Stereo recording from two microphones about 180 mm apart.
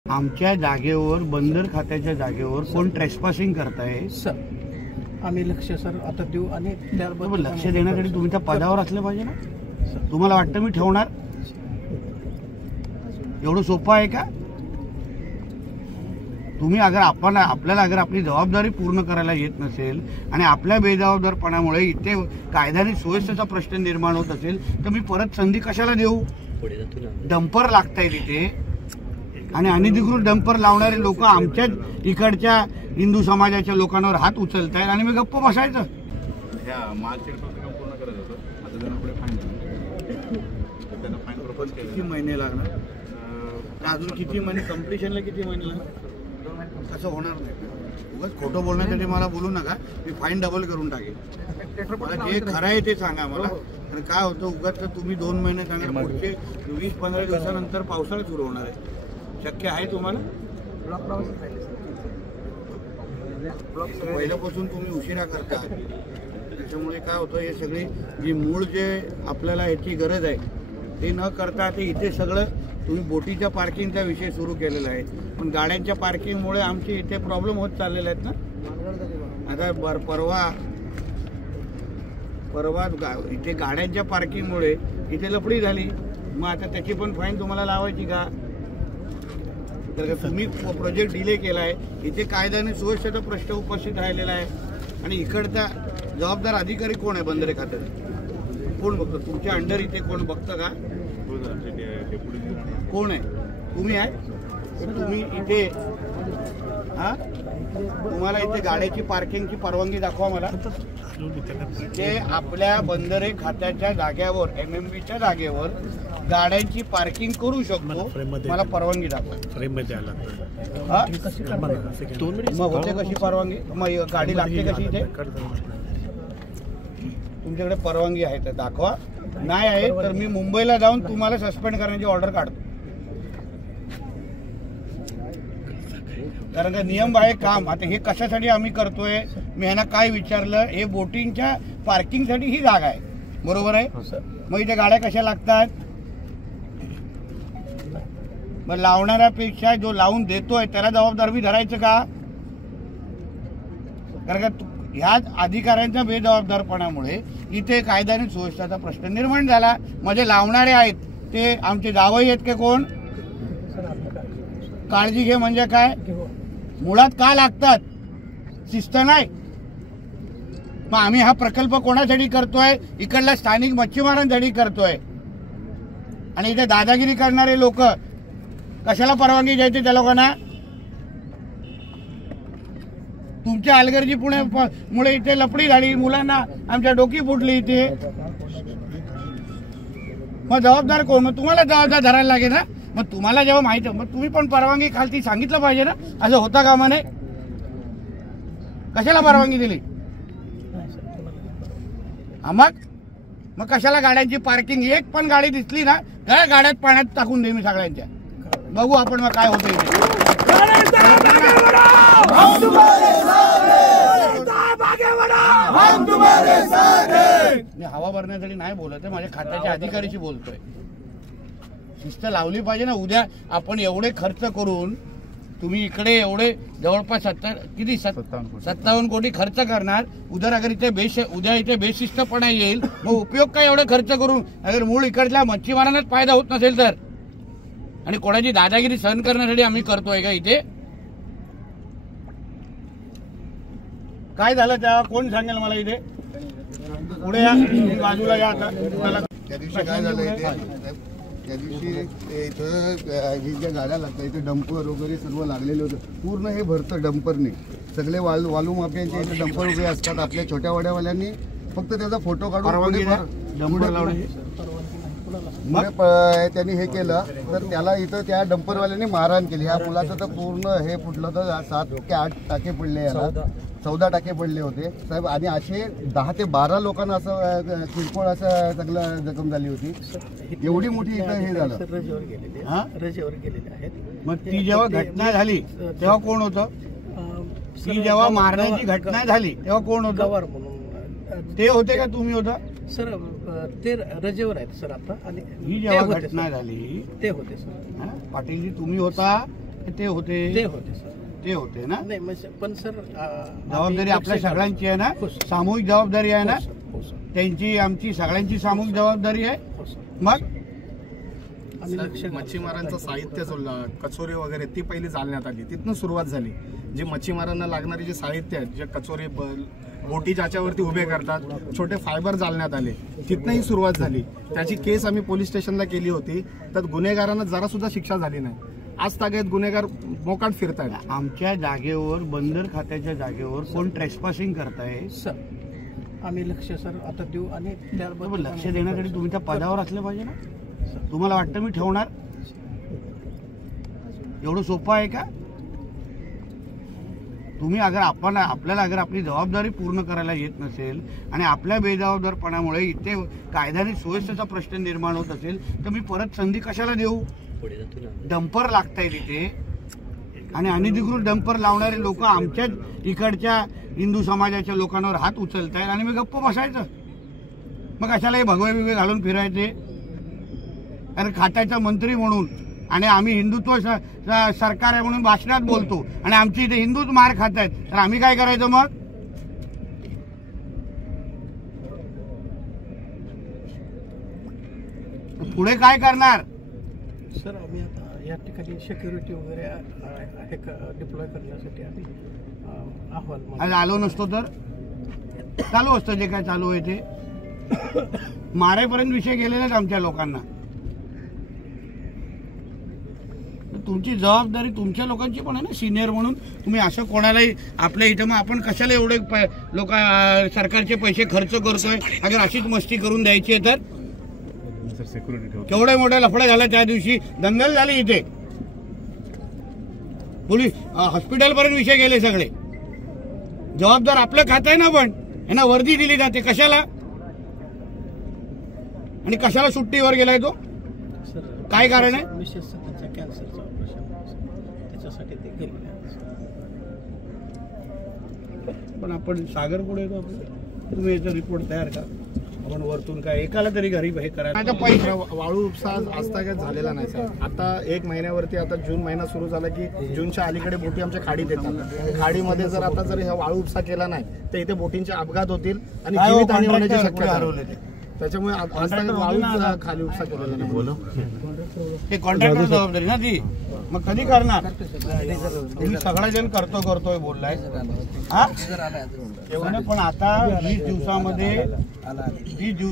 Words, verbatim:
आमच्या जागेवर बंदर खात्याच्या जागेवर कोण ट्रेसपासिंग करताय सर? आम्ही लक्ष सर आता देऊ आणि त्याबद्दल लक्ष देण्यासाठी तुम्ही त्या पदावर असले पाहिजे ना. तुम्हाला वाटतं मी ठेवणार? एवढं सोपं आहे का? तुम्ही अगर आपण आपल्याला अगर आपली जबाबदारी पूर्ण करायला येत नसेल आणि आपल्या बेजबाबदारपणामुळे इथे कायद्याने सुव्यवस्थेचा प्रश्न निर्माण होत असेल तर मी परत संधी कशाला देऊ? डंपर लागताय तिथे आणि अनधिकृत डंपर लावणारे लोक आमच्या इकडच्या हिंदू समाजाच्या लोकांवर हात उचलतायत आणि मी गप्प बसायचं. किती महिने लागणार? अजून किती महिने कम्प्लिशनला किती महिने लागणार? तसं होणार नाही. उगाच खोटं बोलण्यासाठी मला बोलू नका. मी फाईन डबल करून टाकेल. मला जे खरं आहे ते सांगा मला. तर काय होतं उगाच तुम्ही दोन महिने सांगा पुढचे वीस पंधरा दिवसानंतर पावसाळा सुरू होणार आहे. शक्य आहे तुम्हाला? पहिल्यापासून तुम्ही उशिरा करता त्याच्यामुळे काय होतं हे सगळी जी मूळ जे आपल्याला याची गरज आहे ते न करता ते इथे सगळं तुम्ही बोटीच्या पार्किंगचा विषय सुरू केलेला आहे. पण गाड्यांच्या पार्किंगमुळे आमचे इथे प्रॉब्लेम होत चाललेले आहेत ना. आता बर परवा परवा इथे गाड्यांच्या पार्किंगमुळे इथे लफडी झाली. मग आता त्याची पण फाईन तुम्हाला लावायची का? तर तुम्ही प्रोजेक्ट डिले केला आहे. इथे कायद्याने सुव्यवस्थेचा प्रश्न उपस्थित राहिलेला आहे आणि इकडचा जबाबदार अधिकारी कोण आहे? बंदरे खात्यात कोण बघतो? तुमच्या अंडर इथे कोण बघतं का? कोण आहे? तुम्ही आहे? तुम्ही इथे हा तुम्हाला इथे गाड्याची पार्किंगची परवानगी दाखवा मला. ते आपल्या बंदरे खात्याच्या जागेवर एम एम बीच्या जागेवर गाड्यांची पार्किंग करू शकतो. मला परवानगी दाखवा. फ्रेम मध्ये आला मग होते कशी परवानगी? मग गाडी लागते कशी इथे? तुमच्याकडे परवानगी आहे तर दाखवा. नाही आहे तर मी मुंबईला जाऊन तुम्हाला सस्पेंड करण्याची ऑर्डर काढतो. कारण का नियम आहे काम. आता हे कशासाठी आम्ही करतोय? मी यांना काय विचारलं? हे बोटिंगच्या पार्किंगसाठी ही जागा आहे बरोबर आहे. मग इथे गाड्या कशा लागतात? मग लावणाऱ्यापेक्षा जो लावून देतोय त्याला जबाबदार बी धरायचं का? कारण का ह्याच अधिकाऱ्यांच्या बेजबाबदारपणामुळे इथे कायद्याने सुव्यवस्थेचा प्रश्न निर्माण झाला. म्हणजे लावणारे आहेत ते आमचे जावई आहेत का कोण? काळजी घे म्हणजे काय? मुळात का लागतात? शिस्त नाही. मग आम्ही हा प्रकल्प कोणासाठी करतोय? इकडल्या स्थानिक मच्छीमारांसाठी करतोय. आणि इथे दादागिरी करणारे लोक कशाला परवानगी द्यायची त्या लोकांना? तुमच्या हलगर्जी पुणे मुळे इथे लफडी झाली. मुलांना आमच्या डोकी फुटली इथे. मग जबाबदार कोण? मग तुम्हाला जबाबदार धरायला लागेल ना. मग तुम्हाला जेव्हा माहिती मग तुम्ही पण परवानगी खालती सांगितलं पाहिजे ना. असं होता कामा नये. कशाला परवानगी दिली? मग मग कशाला गाड्यांची पार्किंग? एक पण गाडी दिसली ना त्या गाड्यात पाण्यात टाकून दे मी सगळ्यांच्या. बघू आपण मग काय होतं. मी हवा भरण्यासाठी नाही बोलत आहे. माझ्या खात्याच्या अधिकाऱ्याशी बोलतोय. शिस्त लावली पाहिजे ना. उद्या आपण एवढे खर्च करून तुम्ही इकडे एवढे जवळपास सत्तर किती सत्तावन्न कोटी खर्च करणार. उद्या अगर इथे बेश उद्या इथे बेशिस्तपणा येईल मग उपयोग काय एवढे खर्च करून? अगर मूळ इकडल्या मच्छीमारांनाच फायदा होत नसेल तर आणि कोणाची दादागिरी सहन करण्यासाठी आम्ही करतोय का इथे? काय झालं त्या कोण सांगेल मला इथे पुढे या बाजूला या आता त्या दिवशी काय झालं इथे त्या दिवशी इथं ही ज्या गाड्या लागतात इथे डंपर वगैरे सर्व लागलेले होते पूर्ण हे भरतं डंपरने सगळे वालू वालू माफियांचे इथे डंपर वगैरे असतात आपल्या छोट्या वाड्यावाल्यांनी फक्त त्याचा फोटो काढून डंपर लावले मग त्यांनी हे केलं तर त्याला इथं त्या डंपरवाल्यांनी मारहाण केली ह्या पुलाचं तर पूर्ण हे फुटलं तर सात ते आठ टाके पडले याला चौदा टाके पडले होते साहेब आणि असे दहा ते बारा लोकांना असं किरकोळ असं चांगलं जखम झाली होती एवढी मोठी इथं हे झालं हा रजेवर गेलेले आहेत मग ती जेव्हा घटना झाली तेव्हा कोण होतं ती जेव्हा मारण्याची घटना झाली तेव्हा कोण होतं ते होते का तुम्ही होता सर ते रजेवर आहेत सर आता आणि ही जेव्हा घटना झाली ते होते सर पाटीलजी तुम्ही होता ते होते ते होते सर ते होते ना नाही पण सर जबाबदारी आपल्या सगळ्यांची आहे ना सामूहिक जबाबदारी आहे ना त्यांची आमची सगळ्यांची सामूहिक जबाबदारी आहे मग मच्छीमारांचं साहित्य कचोरी वगैरे ती पहिली जाळण्यात आली तिथून सुरुवात झाली जी मच्छीमारांना लागणारी जे साहित्य आहेत जे कचोरी बोटी ज्याच्यावरती उभे करतात छोटे फायबर जाळण्यात आले तिथनंही सुरुवात झाली त्याची केस आम्ही पोलीस स्टेशनला केली होती तर गुन्हेगारांना जरा सुद्धा शिक्षा झाली नाही आज तागेत गुन्हेगार मोकाट फिरतायत आमच्या जागेवर बंदर खात्याच्या जागेवर कोण ट्रेसपासिंग करताय सर आम्ही लक्ष सर आता देऊ आणि त्याबद्दल लक्ष देण्यासाठी तुम्ही त्या पदावर असलं पाहिजे ना तुम्हाला वाटतं मी ठेवणार एवढं सोपं आहे का तुम्ही अगर आपण आपल्याला अगर आपली जबाबदारी पूर्ण करायला येत नसेल आणि आपल्या बेजबाबदारपणामुळे इथे कायद्याने सुव्यवस्थेचा प्रश्न निर्माण होत असेल तर मी परत संधी कशाला देऊ डंपर लागताय तिथे आणि अनधिकृत डंपर लावणारे लोक आमच्याच इकडच्या हिंदू समाजाच्या लोकांवर हात उचलतायत आणि मी गप्प बसायचं मग कशाला हे भगवे बिगवे घालून फिरायचे कारण खात्याचा मंत्री म्हणून आणि आम्ही हिंदुत्व सरकार आहे म्हणून भाषणात बोलतो आणि आमची इथे हिंदूच मार खात आहेत तर आम्ही काय करायचं मग पुढे काय करणार सर आम्ही आता या ठिकाणी सिक्युरिटी वगैरे डिप्लॉय करण्यासाठी आम्ही अहवाल आलो नसतो तर चालू असतं जे काय चालू आहे ते मारेपर्यंत विषय गेलेलेच आमच्या लोकांना तुमची जबाबदारी तुमच्या लोकांची पण आहे ना सिनियर म्हणून तुम्ही असं कोणालाही आपल्या इथं मग आपण कशाला एवढे लोक सरकारचे पैसे खर्च करतोय अगर अशीच मस्ती करून द्यायची आहे तर केवढा मोठा लफडा झाला त्या दिवशी दंगल झाली इथे पोलीस हॉस्पिटल पर्यंत विषय गेले सगळे जबाबदार आपलं खातं आहे ना पण यांना वर्दी दिली जाते कशाला आणि कशाला सुट्टीवर गेलाय तो काय कारण आहे कॅन्सरचं ऑपरेशन त्याच्यासाठी ते केलेलं पण आपण सागर पुढे येतो आपण तुम्ही याचा रिपोर्ट तयार करा आपण वरतून काय एकाला तरी घरी हे करायचं पैसे वाळू उपसा आजता काय झालेला नाही सर आता एक महिन्यावरती आता जून महिना सुरू झाला की जूनच्या अलीकडे बोटी आमच्या खाडीत येतात खाडीमध्ये जर आता जर हा वाळू उपसा केला नाही तर इथे बोटींचे अपघात होतील आणि जीवितहानी होण्याची शक्यता आहे त्याच्यामुळे वाळू खाली उपसा केलेला नाही बोलो ते कॉन्ट्रॅक्टर जबाबदारी ना ती मग कधी करणार तुम्ही सगळा जण करतो करतोय बोललाय हा पण आता वीस दिवसामध्ये वीस दिवस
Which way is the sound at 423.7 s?
40° left (ahead or behind).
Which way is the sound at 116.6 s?
Centre (ahead or behind).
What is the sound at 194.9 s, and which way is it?
Speech, 20° left (ahead or behind).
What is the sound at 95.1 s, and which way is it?
Speech, 20° left (ahead or behind).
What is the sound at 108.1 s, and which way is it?
Speech, 20° left (ahead or behind).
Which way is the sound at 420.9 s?
40° left (ahead or behind).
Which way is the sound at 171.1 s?
25° left (ahead or behind).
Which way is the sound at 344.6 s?
20° left (ahead or behind).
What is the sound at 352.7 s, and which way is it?
Speech, 20° left (ahead or behind).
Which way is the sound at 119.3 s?
5° left (ahead or behind).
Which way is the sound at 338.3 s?
20° left (ahead or behind).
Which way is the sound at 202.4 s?
25° left (ahead or behind).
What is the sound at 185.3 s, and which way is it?
Speech, 25° left (ahead or behind).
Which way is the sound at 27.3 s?
20° left (ahead or behind).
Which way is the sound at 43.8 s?
15° left (ahead or behind).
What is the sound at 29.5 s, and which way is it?
Speech, 20° left (ahead or behind).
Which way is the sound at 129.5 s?
25° left (ahead or behind).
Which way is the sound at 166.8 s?
25° left (ahead or behind).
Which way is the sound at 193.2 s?
25° left (ahead or behind).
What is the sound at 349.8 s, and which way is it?
Speech, 15° left (ahead or behind).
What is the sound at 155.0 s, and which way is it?
Speech, 25° left (ahead or behind).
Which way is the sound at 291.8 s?
30° left (ahead or behind).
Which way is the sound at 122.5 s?
25° left (ahead or behind).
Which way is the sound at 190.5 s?
25° left (ahead or behind).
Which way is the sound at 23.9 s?
15° left (ahead or behind).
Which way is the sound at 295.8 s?
30° left (ahead or behind).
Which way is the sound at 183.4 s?
30° left (ahead or behind).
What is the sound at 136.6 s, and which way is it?
A man's voice, 30° left (ahead or behind).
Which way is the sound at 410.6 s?
40° left (ahead or behind).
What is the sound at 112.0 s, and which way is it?
Speech, 20° left (ahead or behind).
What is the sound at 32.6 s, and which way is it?
Speech, 15° left (ahead or behind).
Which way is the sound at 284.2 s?
30° left (ahead or behind).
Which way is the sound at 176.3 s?
25° left (ahead or behind).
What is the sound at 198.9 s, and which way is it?
Speech, 25° left (ahead or behind).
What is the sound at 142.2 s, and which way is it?
Speech, 25° left (ahead or behind).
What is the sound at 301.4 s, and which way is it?
Speech, 30° left (ahead or behind).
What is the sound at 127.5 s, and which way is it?
Speech, 25° left (ahead or behind).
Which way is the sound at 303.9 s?
30° left (ahead or behind).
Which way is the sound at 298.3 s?
25° left (ahead or behind).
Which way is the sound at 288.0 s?
30° left (ahead or behind).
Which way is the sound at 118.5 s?
25° left (ahead or behind).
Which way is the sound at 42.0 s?
15° left (ahead or behind).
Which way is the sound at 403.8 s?
25° left (ahead or behind).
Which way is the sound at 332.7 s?
15° left (ahead or behind).